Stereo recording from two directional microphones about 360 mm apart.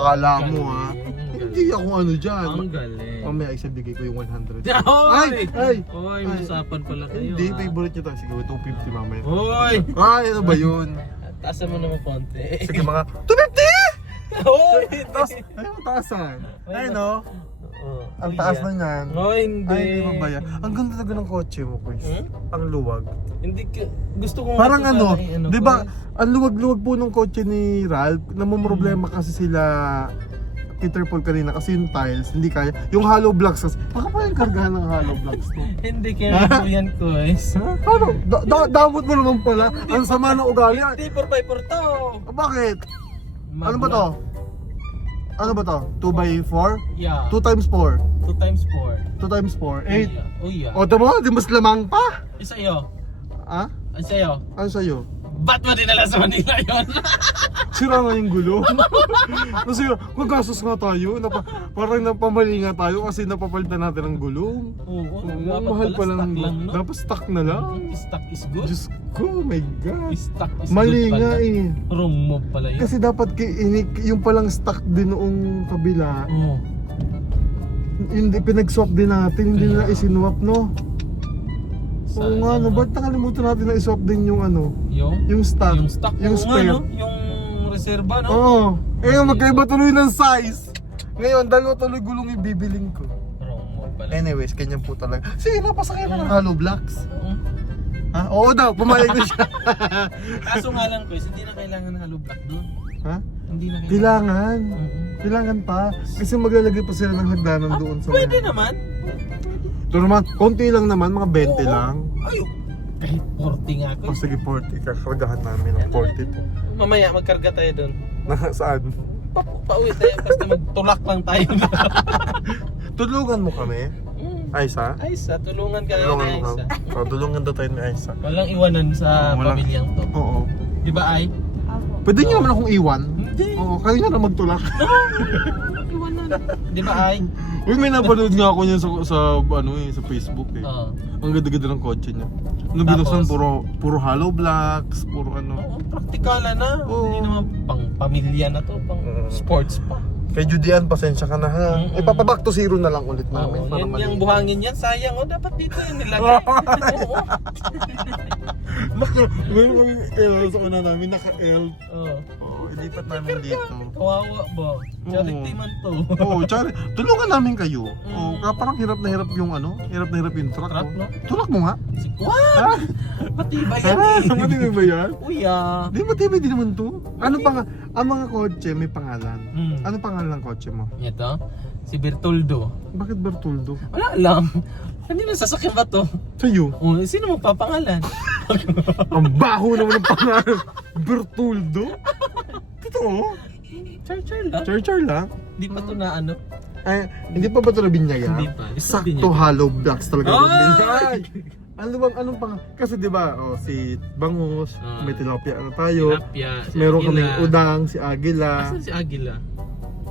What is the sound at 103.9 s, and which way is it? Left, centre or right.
Speech, centre.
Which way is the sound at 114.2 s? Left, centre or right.
Centre.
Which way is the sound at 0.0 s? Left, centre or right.
Centre.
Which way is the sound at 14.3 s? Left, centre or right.
Left.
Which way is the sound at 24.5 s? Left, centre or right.
Centre.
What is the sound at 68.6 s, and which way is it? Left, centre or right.
A man's voice, centre.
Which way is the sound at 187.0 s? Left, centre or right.
Centre.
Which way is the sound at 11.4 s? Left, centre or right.
Left.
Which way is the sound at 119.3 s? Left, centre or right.
Left.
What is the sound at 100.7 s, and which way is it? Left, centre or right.
Speech, centre.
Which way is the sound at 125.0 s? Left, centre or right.
Left.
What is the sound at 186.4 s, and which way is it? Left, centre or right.
Speech, centre.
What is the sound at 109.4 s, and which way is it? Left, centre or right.
Speech, centre.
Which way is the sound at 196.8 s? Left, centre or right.
Centre.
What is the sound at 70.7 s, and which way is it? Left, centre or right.
Speech, centre.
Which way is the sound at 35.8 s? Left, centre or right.
Centre.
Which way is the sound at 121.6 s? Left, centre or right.
Centre.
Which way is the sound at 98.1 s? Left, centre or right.
Centre.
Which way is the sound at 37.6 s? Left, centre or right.
Centre.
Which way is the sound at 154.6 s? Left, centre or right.
Centre.